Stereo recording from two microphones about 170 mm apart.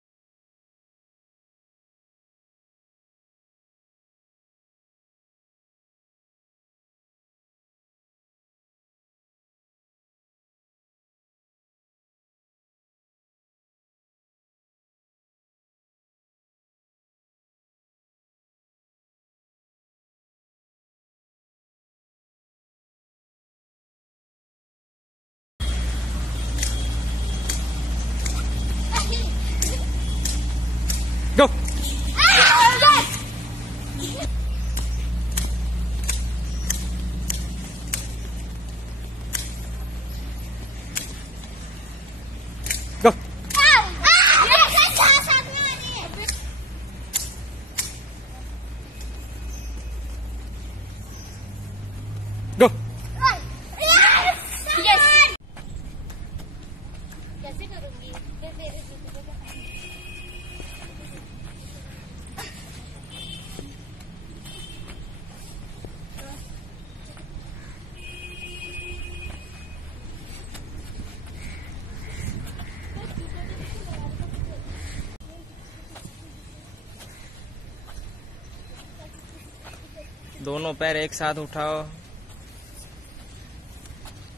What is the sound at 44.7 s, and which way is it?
Children playing, 35° right (ahead or behind).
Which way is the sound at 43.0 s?
5° left (ahead or behind).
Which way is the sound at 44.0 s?
10° right (ahead or behind).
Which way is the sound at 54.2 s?
10° right (ahead or behind).